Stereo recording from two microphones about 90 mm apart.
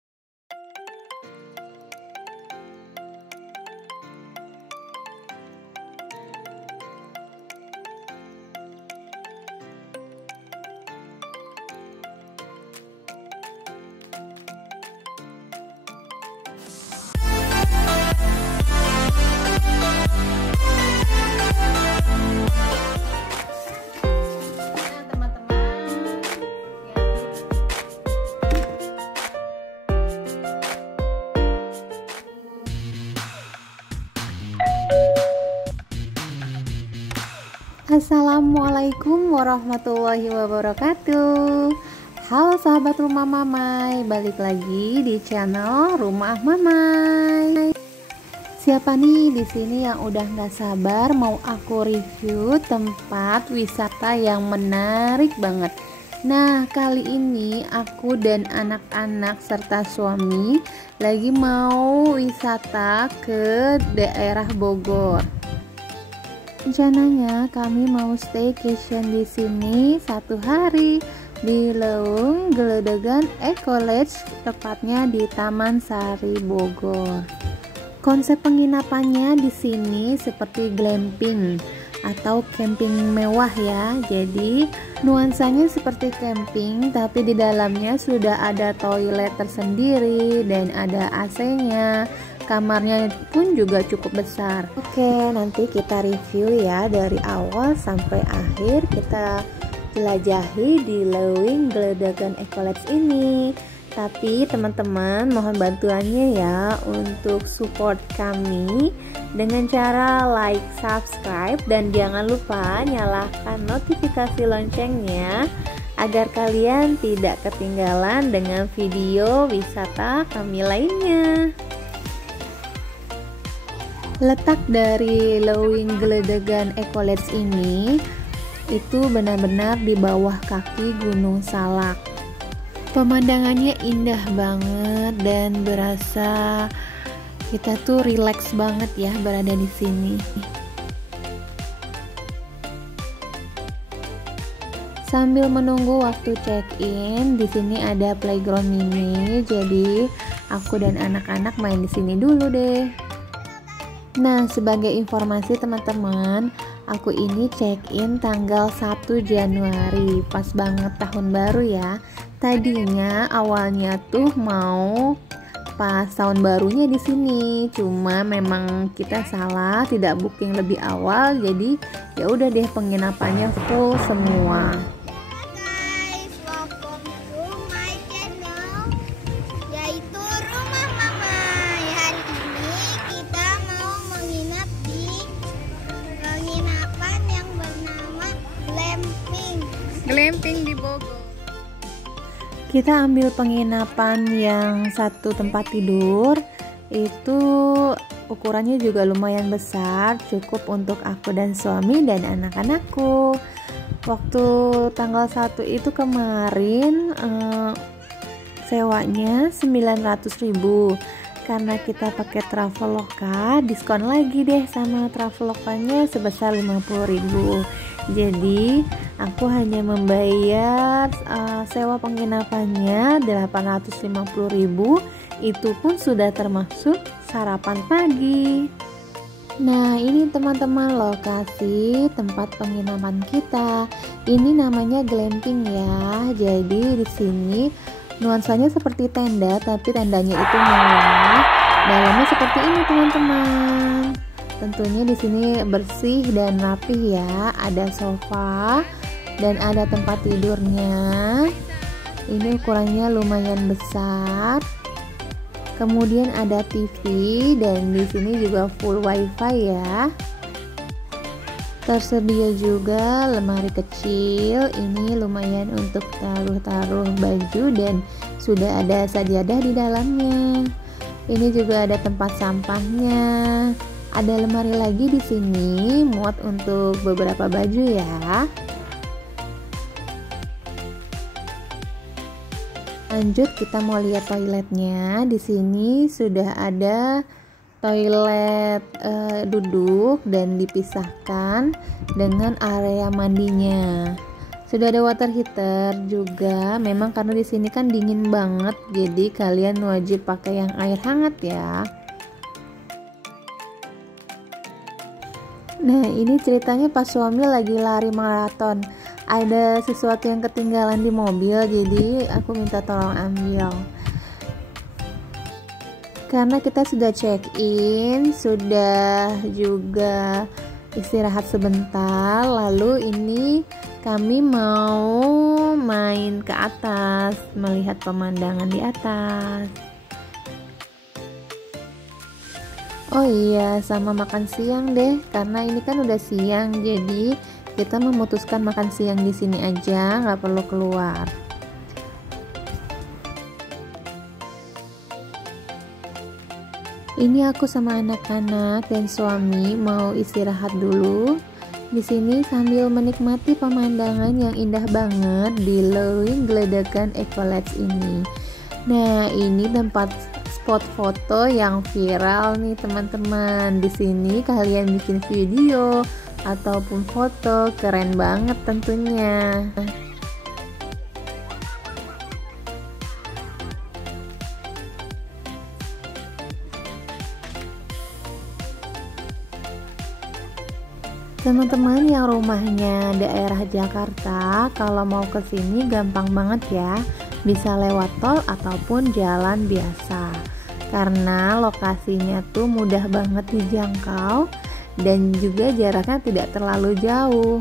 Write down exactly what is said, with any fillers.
Assalamualaikum warahmatullahi wabarakatuh. Halo sahabat Rumah Mamai, balik lagi di channel Rumah Mamai. Siapa nih di sini yang udah nggak sabar mau aku review tempat wisata yang menarik banget. Nah, kali ini aku dan anak-anak serta suami lagi mau wisata ke daerah Bogor. Rencananya kami mau staycation di sini satu hari di Leung Geledegan Ecolodge, tepatnya di Taman Sari Bogor. Konsep penginapannya di sini seperti glamping atau camping mewah ya. Jadi nuansanya seperti camping, tapi di dalamnya sudah ada toilet tersendiri dan ada A C-nya. Kamarnya pun juga cukup besar. Oke, nanti kita review ya dari awal sampai akhir kita jelajahi di Leung Geledegan Ecolodge ini. Tapi teman-teman mohon bantuannya ya untuk support kami dengan cara like, subscribe, dan jangan lupa nyalakan notifikasi loncengnya agar kalian tidak ketinggalan dengan video wisata kami lainnya. Letak dari Leung Geledegan Ecolodge ini itu benar-benar di bawah kaki Gunung Salak. Pemandangannya indah banget dan berasa kita tuh rileks banget ya berada di sini. Sambil menunggu waktu check-in, di sini ada playground mini. Jadi aku dan anak-anak main di sini dulu deh. Nah, sebagai informasi teman-teman, aku ini check-in tanggal satu Januari, pas banget tahun baru ya. Tadinya awalnya tuh mau pas tahun barunya di sini, cuma memang kita salah, tidak booking lebih awal, jadi ya udah deh penginapannya full semua. Glamping di Bogor. Kita ambil penginapan yang satu tempat tidur, itu ukurannya juga lumayan besar, cukup untuk aku dan suami dan anak-anakku. Waktu tanggal satu itu kemarin eh, Sewanya sembilan ratus ribu. Karena kita pakai Traveloka, diskon lagi deh sama Travelokanya sebesar lima puluh ribu. Jadi aku hanya membayar uh, sewa penginapannya delapan ratus lima puluh ribu. Itu pun sudah termasuk sarapan pagi. Nah, ini teman-teman lokasi tempat penginapan kita. Ini namanya glamping ya. Jadi di sini nuansanya seperti tenda, tapi tendanya itu mewah. Dalamnya seperti ini teman-teman. Tentunya di sini bersih dan rapih ya. Ada sofa dan ada tempat tidurnya. Ini ukurannya lumayan besar. Kemudian ada T V dan di sini juga full wifi ya. Tersedia juga lemari kecil, ini lumayan untuk taruh-taruh baju dan sudah ada sajadah di dalamnya. Ini juga ada tempat sampahnya. Ada lemari lagi di sini muat untuk beberapa baju ya. Lanjut kita mau lihat toiletnya. Di sini sudah ada toilet uh, duduk dan dipisahkan dengan area mandinya. Sudah ada water heater juga. Memang karena di sini kan dingin banget, jadi kalian wajib pakai yang air hangat ya. Nah, ini ceritanya pas suami lagi lari maraton. Ada sesuatu yang ketinggalan di mobil, jadi aku minta tolong ambil. Karena kita sudah check-in, sudah juga istirahat sebentar, lalu ini kami mau main ke atas, melihat pemandangan di atas. Oh iya, sama makan siang deh, karena ini kan udah siang, jadi kita memutuskan makan siang di sini aja, nggak perlu keluar. Ini aku sama anak-anak dan suami mau istirahat dulu di sini sambil menikmati pemandangan yang indah banget di Leuwing Gledegan Ecolodge ini. Nah, ini tempat spot foto yang viral nih teman-teman. Di sini kalian bikin video ataupun foto keren banget tentunya. Teman-teman yang rumahnya daerah Jakarta, kalau mau ke sini gampang banget ya, bisa lewat tol ataupun jalan biasa. Karena lokasinya tuh mudah banget dijangkau dan juga jaraknya tidak terlalu jauh.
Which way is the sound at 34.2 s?
Centre (ahead or behind).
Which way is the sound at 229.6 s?
45° right (ahead or behind).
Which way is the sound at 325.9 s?
25° right (ahead or behind).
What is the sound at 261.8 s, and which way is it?
Music, 40° right (ahead or behind).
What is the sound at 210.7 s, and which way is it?
Speech, 20° right (ahead or behind).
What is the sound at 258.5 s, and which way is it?
Music, 35° right (ahead or behind).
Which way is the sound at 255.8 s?
35° right (ahead or behind).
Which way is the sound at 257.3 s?
40° right (ahead or behind).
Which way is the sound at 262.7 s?
45° right (ahead or behind).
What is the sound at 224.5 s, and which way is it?
Speech, 25° right (ahead or behind).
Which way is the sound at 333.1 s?
45° right (ahead or behind).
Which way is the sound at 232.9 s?
55° right (ahead or behind).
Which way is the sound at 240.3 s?
Centre (ahead or behind).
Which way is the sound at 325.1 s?
15° right (ahead or behind).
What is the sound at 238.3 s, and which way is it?
Music, 35° right (ahead or behind).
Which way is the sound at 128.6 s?
30° right (ahead or behind).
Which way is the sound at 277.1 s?
35° right (ahead or behind).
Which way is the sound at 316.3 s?
35° right (ahead or behind).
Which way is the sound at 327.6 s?
25° right (ahead or behind).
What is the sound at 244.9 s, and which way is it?
Music, 30° right (ahead or behind).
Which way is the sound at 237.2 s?
30° right (ahead or behind).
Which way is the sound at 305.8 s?
45° right (ahead or behind).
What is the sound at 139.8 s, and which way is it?
Music, 40° right (ahead or behind).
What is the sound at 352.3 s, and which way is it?
Speech, 45° right (ahead or behind).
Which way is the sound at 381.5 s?
25° right (ahead or behind).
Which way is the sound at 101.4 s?
30° right (ahead or behind).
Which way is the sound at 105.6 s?
25° right (ahead or behind).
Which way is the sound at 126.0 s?
30° right (ahead or behind).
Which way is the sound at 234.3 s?
40° right (ahead or behind).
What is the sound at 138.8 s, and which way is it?
Speech, 45° right (ahead or behind).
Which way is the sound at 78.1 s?
30° right (ahead or behind).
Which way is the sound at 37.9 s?
45° right (ahead or behind).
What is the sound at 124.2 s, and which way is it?
Music, 40° right (ahead or behind).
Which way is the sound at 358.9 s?
55° right (ahead or behind).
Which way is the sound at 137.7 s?
25° right (ahead or behind).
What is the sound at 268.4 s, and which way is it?
Music, 40° right (ahead or behind).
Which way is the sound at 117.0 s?
25° right (ahead or behind).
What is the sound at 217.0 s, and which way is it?
Speech, 30° right (ahead or behind).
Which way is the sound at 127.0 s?
35° right (ahead or behind).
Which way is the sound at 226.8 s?
35° right (ahead or behind).